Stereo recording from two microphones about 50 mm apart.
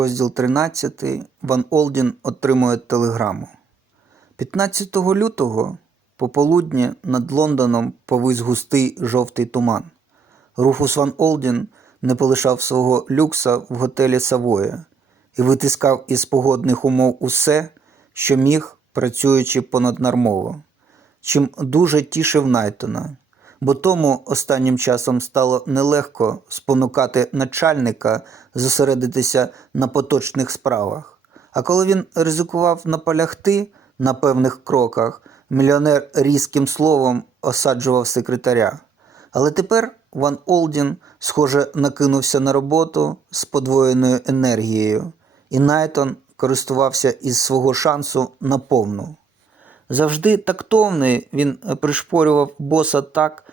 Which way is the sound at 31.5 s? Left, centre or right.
Right.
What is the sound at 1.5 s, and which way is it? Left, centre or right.
Speech, right.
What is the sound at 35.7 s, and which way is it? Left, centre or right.
Speech, right.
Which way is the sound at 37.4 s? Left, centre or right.
Right.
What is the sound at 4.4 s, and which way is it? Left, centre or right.
Speech, right.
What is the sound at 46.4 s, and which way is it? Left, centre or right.
Speech, right.